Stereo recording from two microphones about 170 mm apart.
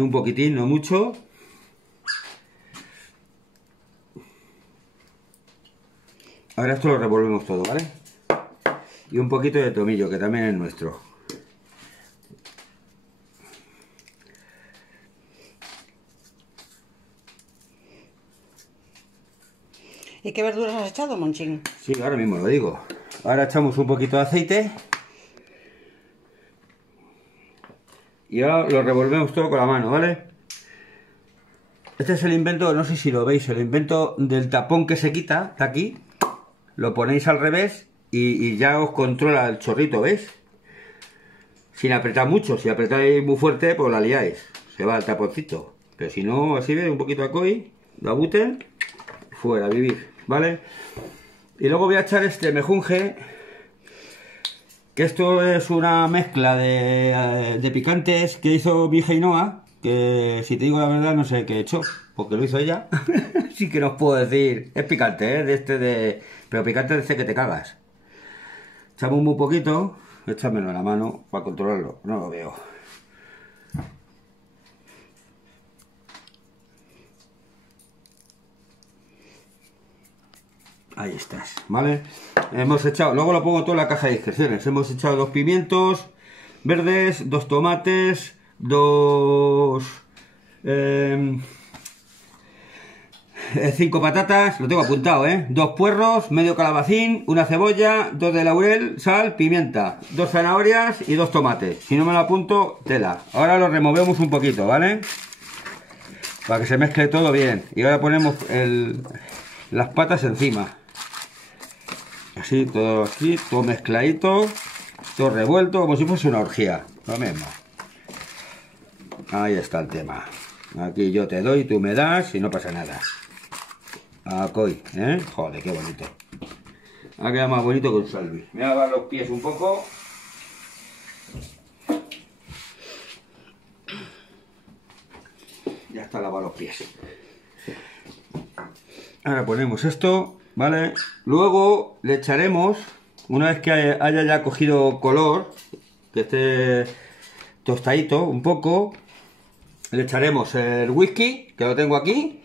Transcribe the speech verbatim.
Un poquitín, no mucho. Ahora esto lo revolvemos todo, ¿vale? Y un poquito de tomillo, que también es nuestro. ¿Y qué verduras has echado, Monchín? Sí, ahora mismo lo digo. Ahora echamos un poquito de aceite. Y ahora lo revolvemos todo con la mano, ¿vale? Este es el invento, no sé si lo veis, el invento del tapón que se quita, de aquí. Lo ponéis al revés y, y ya os controla el chorrito, ¿veis? Sin apretar mucho, si apretáis muy fuerte, pues la liáis. Se va el taponcito. Pero si no, así veis, un poquito de coi, la buten, fuera, a vivir, ¿vale? Y luego voy a echar este mejunje, que esto es una mezcla de, de picantes que hizo mi hija Ainhoa, que si te digo la verdad no sé qué he hecho, porque lo hizo ella. Sí que os puedo decir, es picante, ¿eh? De este de... Pero picante dice que te cagas. Echamos muy poquito, échamelo en la mano para controlarlo, no lo veo. Ahí estás, ¿vale? Hemos echado, luego lo pongo todo en la caja de instrucciones. Hemos echado dos pimientos verdes, dos tomates, dos... Eh, cinco patatas, lo tengo apuntado, ¿eh? Dos puerros, medio calabacín, una cebolla, dos de laurel, sal, pimienta, dos zanahorias y dos tomates. Si no me lo apunto, tela. Ahora lo removemos un poquito, ¿vale? Para que se mezcle todo bien. Y ahora ponemos el, las patas encima. Así, todo aquí, todo mezcladito, todo revuelto, como si fuese una orgía. Lo mismo. Ahí está el tema. Aquí yo te doy, tú me das y no pasa nada. Acoy, ¿eh? Joder, qué bonito. Ha quedado más bonito que un salvi. Me voy a lavar los pies un poco. Ya está lavado los pies. Ahora ponemos esto, ¿vale? Luego le echaremos, una vez que haya ya cogido color, que esté tostadito un poco, le echaremos el whisky, que lo tengo aquí.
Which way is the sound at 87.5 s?
5° right (ahead or behind).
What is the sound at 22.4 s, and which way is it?
Speech, 10° right (ahead or behind).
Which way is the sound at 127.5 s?
5° right (ahead or behind).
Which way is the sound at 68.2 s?
20° right (ahead or behind).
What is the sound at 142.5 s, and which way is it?
Speech, 10° right (ahead or behind).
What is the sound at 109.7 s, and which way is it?
Speech, centre (ahead or behind).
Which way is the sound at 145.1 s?
20° right (ahead or behind).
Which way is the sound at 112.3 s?
Centre (ahead or behind).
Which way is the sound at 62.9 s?
10° right (ahead or behind).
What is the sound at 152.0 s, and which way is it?
Speech, 25° right (ahead or behind).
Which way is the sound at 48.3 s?
10° right (ahead or behind).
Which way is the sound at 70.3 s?
10° right (ahead or behind).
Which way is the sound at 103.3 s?
Centre (ahead or behind).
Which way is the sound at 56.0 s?
35° right (ahead or behind).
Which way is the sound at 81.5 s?
25° right (ahead or behind).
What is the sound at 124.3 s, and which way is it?
Speech, 5° left (ahead or behind).